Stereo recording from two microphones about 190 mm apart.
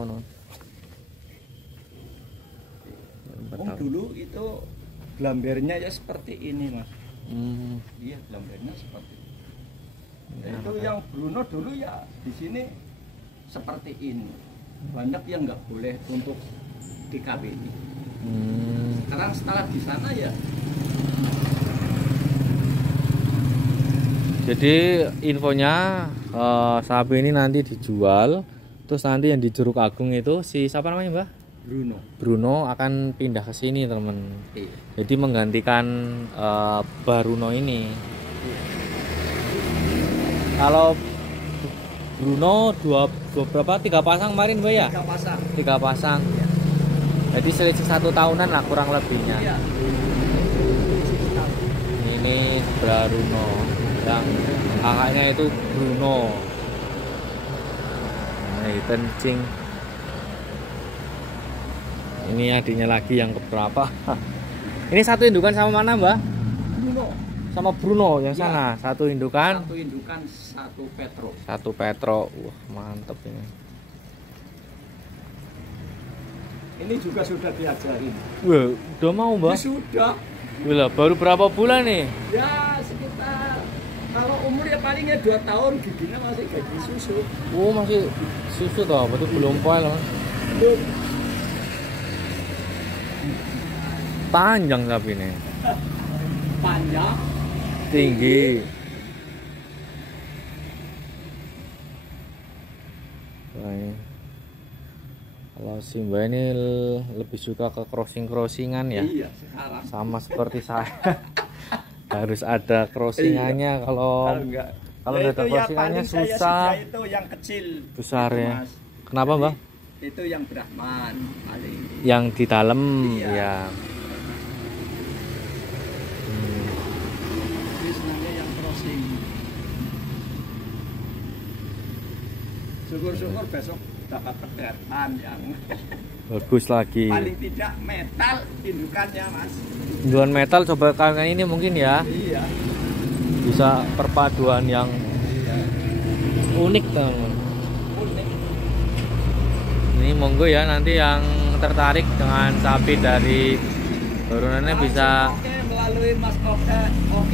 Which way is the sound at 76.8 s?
60° right (ahead or behind).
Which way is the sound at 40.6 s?
20° right (ahead or behind).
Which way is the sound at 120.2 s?
60° left (ahead or behind).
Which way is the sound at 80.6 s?
Centre (ahead or behind).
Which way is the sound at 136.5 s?
10° right (ahead or behind).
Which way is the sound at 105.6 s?
25° right (ahead or behind).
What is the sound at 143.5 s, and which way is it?
Speech, 25° right (ahead or behind).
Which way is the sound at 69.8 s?
70° right (ahead or behind).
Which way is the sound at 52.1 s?
20° right (ahead or behind).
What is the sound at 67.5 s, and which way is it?
Speech, 25° right (ahead or behind).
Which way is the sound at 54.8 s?
25° right (ahead or behind).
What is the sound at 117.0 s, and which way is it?
Speech, 65° left (ahead or behind).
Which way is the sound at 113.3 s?
20° right (ahead or behind).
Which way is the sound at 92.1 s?
60° left (ahead or behind).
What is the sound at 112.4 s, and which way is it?
Speech, 5° right (ahead or behind).